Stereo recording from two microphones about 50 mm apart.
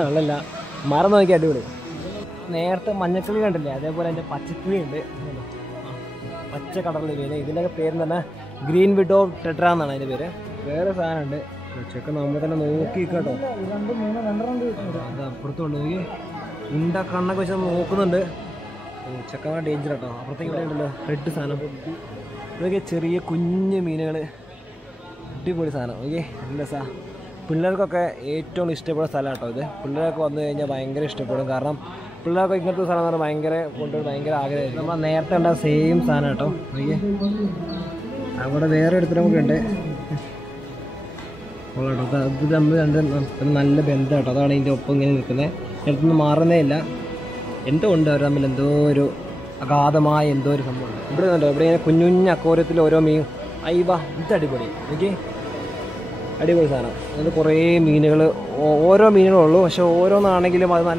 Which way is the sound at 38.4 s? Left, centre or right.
Left.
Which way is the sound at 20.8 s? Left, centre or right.
Left.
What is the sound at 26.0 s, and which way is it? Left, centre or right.
Speech, right.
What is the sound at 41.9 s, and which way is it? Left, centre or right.
Speech, centre.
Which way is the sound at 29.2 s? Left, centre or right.
Centre.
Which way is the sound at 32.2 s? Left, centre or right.
Centre.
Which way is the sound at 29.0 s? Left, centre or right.
Centre.